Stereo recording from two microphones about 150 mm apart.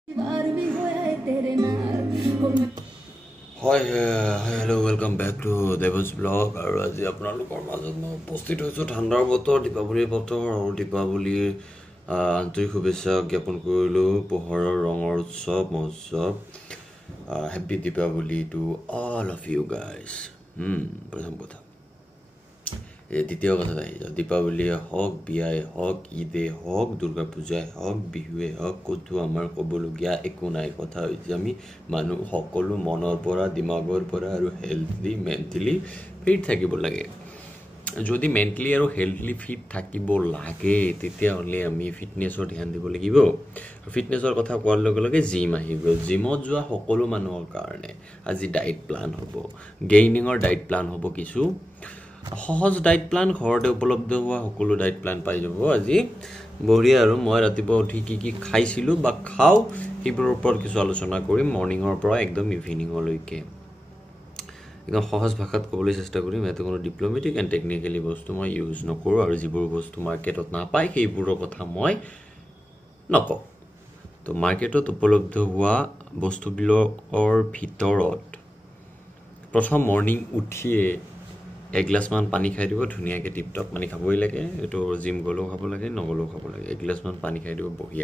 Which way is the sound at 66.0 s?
Centre (ahead or behind).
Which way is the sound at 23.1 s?
10° left (ahead or behind).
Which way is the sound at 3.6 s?
5° left (ahead or behind).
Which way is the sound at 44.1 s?
10° left (ahead or behind).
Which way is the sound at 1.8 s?
5° right (ahead or behind).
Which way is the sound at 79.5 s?
10° left (ahead or behind).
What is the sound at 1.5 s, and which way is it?
Music, 25° right (ahead or behind).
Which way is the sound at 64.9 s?
Centre (ahead or behind).